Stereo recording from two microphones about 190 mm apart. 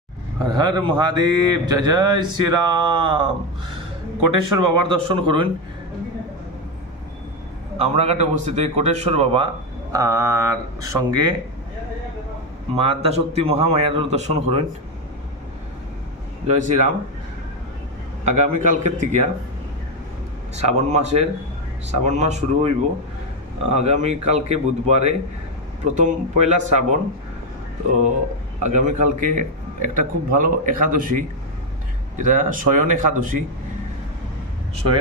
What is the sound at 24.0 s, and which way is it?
Speech, 35° right (ahead or behind).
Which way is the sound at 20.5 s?
35° right (ahead or behind).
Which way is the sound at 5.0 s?
25° right (ahead or behind).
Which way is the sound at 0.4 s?
20° right (ahead or behind).